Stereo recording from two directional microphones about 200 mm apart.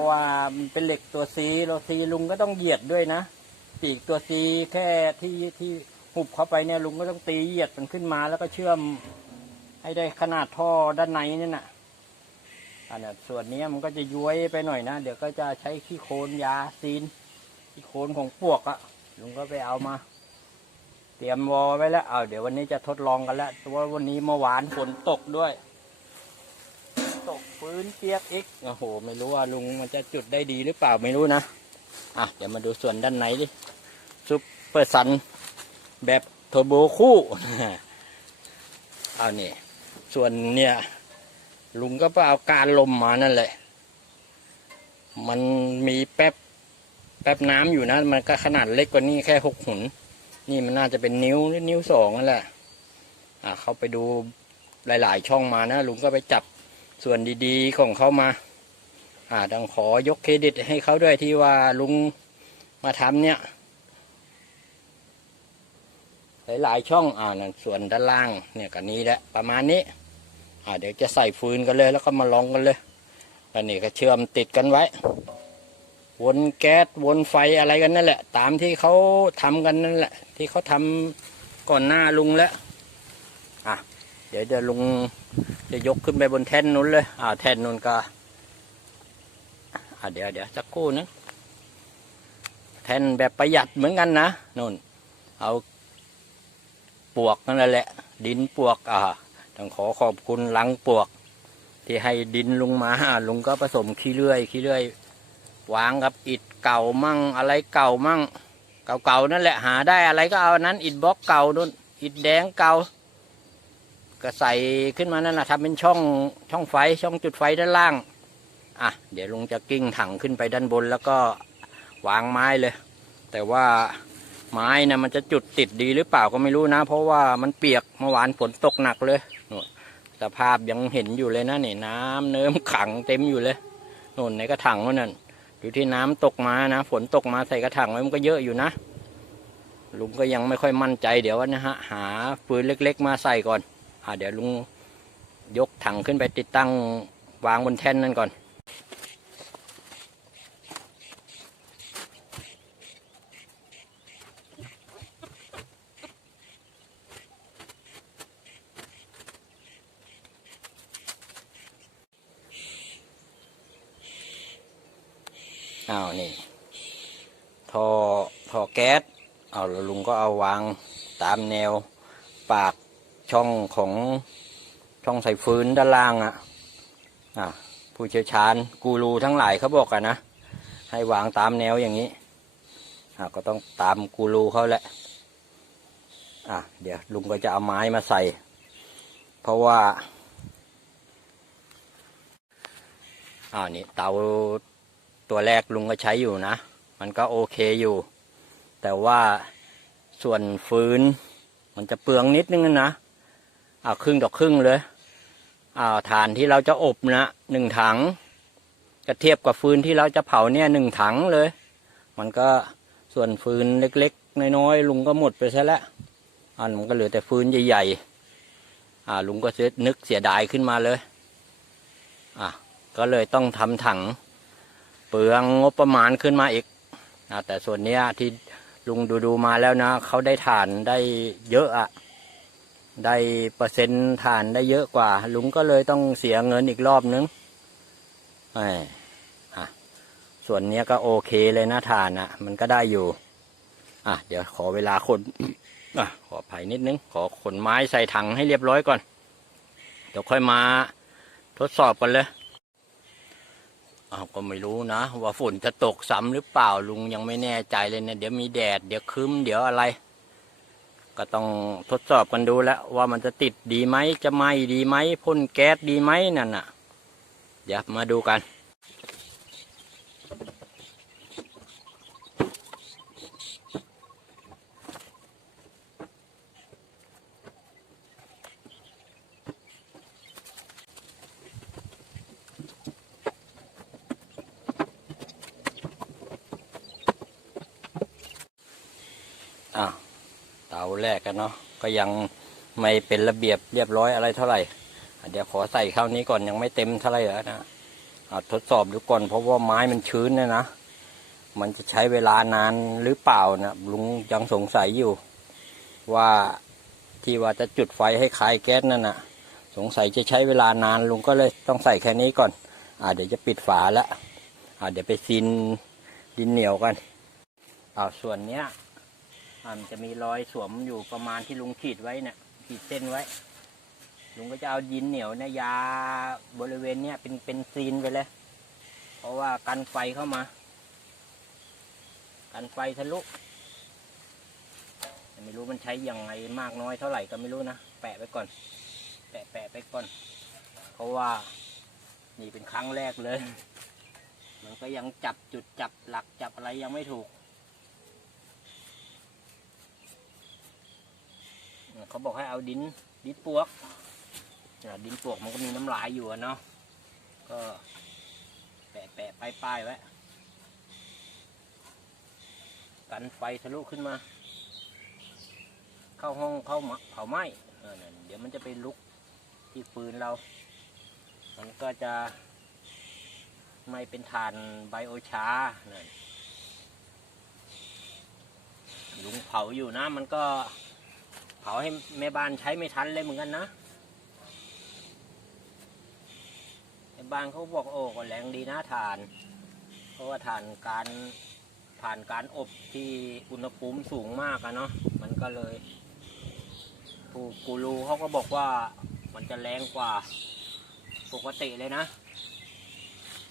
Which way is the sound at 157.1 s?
Centre (ahead or behind).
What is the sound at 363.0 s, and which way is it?
Speech, centre (ahead or behind).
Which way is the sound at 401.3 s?
Centre (ahead or behind).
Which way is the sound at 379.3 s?
Centre (ahead or behind).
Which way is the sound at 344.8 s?
Centre (ahead or behind).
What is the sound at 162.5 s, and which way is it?
Owl, 30° left (ahead or behind).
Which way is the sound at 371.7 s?
Centre (ahead or behind).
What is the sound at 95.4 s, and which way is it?
Speech, centre (ahead or behind).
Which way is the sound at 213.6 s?
20° right (ahead or behind).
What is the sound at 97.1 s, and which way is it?
Speech, 5° right (ahead or behind).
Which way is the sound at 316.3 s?
15° right (ahead or behind).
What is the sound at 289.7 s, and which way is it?
Speech, 10° right (ahead or behind).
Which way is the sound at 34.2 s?
10° left (ahead or behind).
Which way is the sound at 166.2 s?
25° left (ahead or behind).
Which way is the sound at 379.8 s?
Centre (ahead or behind).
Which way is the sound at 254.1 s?
Centre (ahead or behind).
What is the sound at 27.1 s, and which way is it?
Speech, 10° left (ahead or behind).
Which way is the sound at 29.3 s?
40° left (ahead or behind).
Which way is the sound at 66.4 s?
25° left (ahead or behind).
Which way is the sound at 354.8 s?
Centre (ahead or behind).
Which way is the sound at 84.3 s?
10° left (ahead or behind).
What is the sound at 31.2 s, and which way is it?
Speech, 20° left (ahead or behind).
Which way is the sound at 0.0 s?
20° left (ahead or behind).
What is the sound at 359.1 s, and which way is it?
Speech, centre (ahead or behind).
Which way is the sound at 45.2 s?
35° left (ahead or behind).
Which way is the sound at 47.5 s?
45° left (ahead or behind).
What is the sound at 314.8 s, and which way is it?
Speech, 10° right (ahead or behind).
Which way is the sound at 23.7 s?
5° left (ahead or behind).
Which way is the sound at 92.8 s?
5° left (ahead or behind).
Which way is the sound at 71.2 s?
40° left (ahead or behind).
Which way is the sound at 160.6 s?
5° right (ahead or behind).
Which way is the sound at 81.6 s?
50° left (ahead or behind).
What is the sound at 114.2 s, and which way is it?
Speech, centre (ahead or behind).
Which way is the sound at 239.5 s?
20° right (ahead or behind).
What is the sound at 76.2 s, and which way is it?
Speech, 35° left (ahead or behind).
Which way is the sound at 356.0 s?
5° left (ahead or behind).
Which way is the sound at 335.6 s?
Centre (ahead or behind).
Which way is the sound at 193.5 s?
5° right (ahead or behind).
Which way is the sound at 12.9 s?
10° left (ahead or behind).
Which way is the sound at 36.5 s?
20° left (ahead or behind).